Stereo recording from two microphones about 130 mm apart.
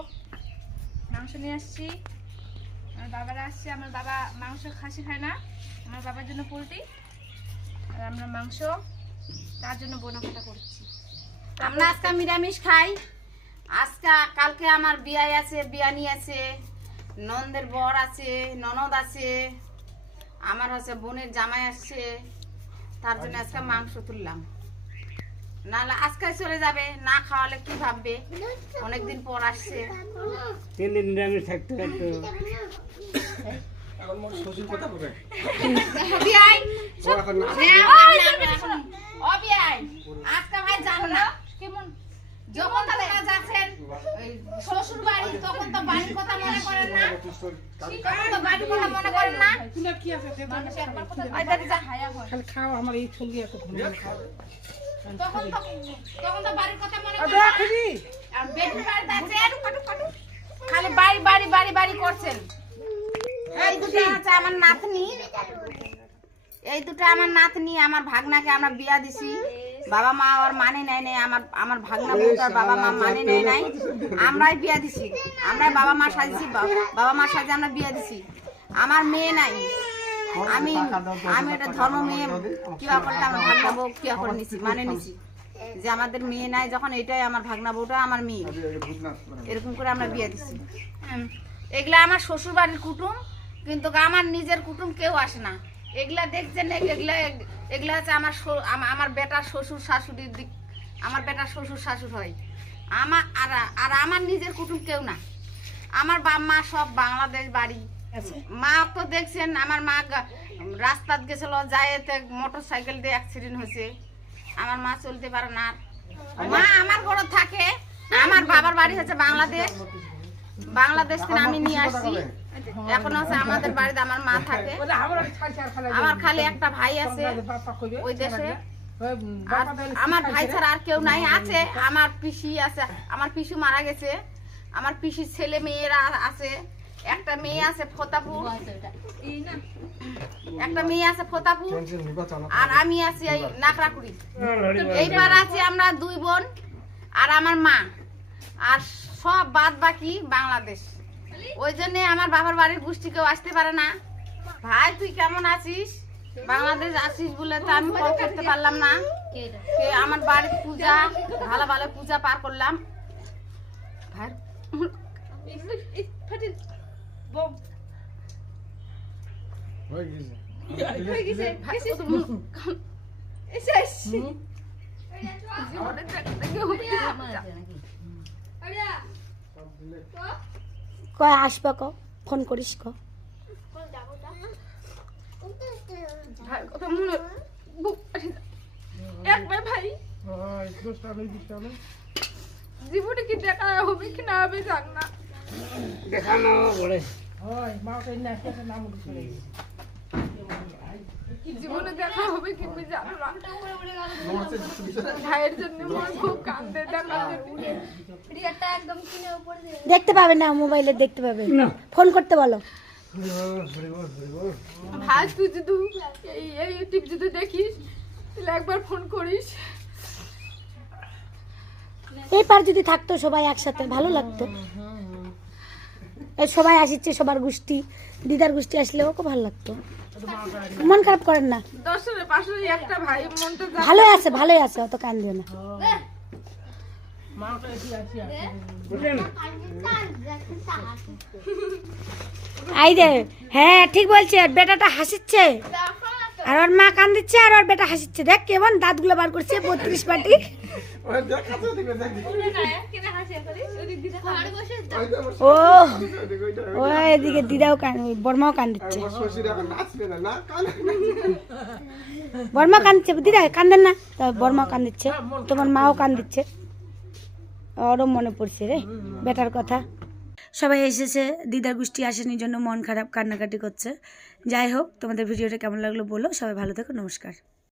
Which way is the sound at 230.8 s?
30° right (ahead or behind).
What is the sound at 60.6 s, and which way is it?
A woman's voice, 15° right (ahead or behind).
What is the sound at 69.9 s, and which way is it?
A woman's voice, 20° right (ahead or behind).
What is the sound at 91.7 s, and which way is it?
A woman's voice, 10° right (ahead or behind).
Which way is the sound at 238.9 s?
85° left.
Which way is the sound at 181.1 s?
25° right (ahead or behind).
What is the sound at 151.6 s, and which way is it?
A woman's voice, 5° right (ahead or behind).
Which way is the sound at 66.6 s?
20° right (ahead or behind).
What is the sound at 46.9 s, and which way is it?
A woman's voice, 25° right (ahead or behind).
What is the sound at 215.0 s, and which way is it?
A woman's voice, 10° right (ahead or behind).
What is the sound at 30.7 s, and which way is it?
Speech, 90° left.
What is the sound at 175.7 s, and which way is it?
Speech, 10° right (ahead or behind).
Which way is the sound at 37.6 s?
90° right.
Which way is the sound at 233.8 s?
25° right (ahead or behind).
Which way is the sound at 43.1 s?
25° right (ahead or behind).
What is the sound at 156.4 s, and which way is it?
A woman's voice, centre (ahead or behind).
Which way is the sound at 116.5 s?
10° right (ahead or behind).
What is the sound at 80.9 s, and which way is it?
A woman's voice, 15° right (ahead or behind).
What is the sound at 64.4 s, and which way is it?
A woman's voice, 20° right (ahead or behind).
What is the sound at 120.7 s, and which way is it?
A child's voice, 5° right (ahead or behind).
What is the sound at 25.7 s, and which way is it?
A woman's voice, 20° right (ahead or behind).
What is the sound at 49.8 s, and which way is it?
A woman's voice, 70° left (ahead or behind).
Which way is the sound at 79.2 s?
15° right (ahead or behind).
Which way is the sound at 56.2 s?
50° right (ahead or behind).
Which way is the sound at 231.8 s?
5° left (ahead or behind).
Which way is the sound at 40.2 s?
30° right (ahead or behind).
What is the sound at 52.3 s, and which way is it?
Speech, 90° left.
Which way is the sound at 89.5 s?
15° right (ahead or behind).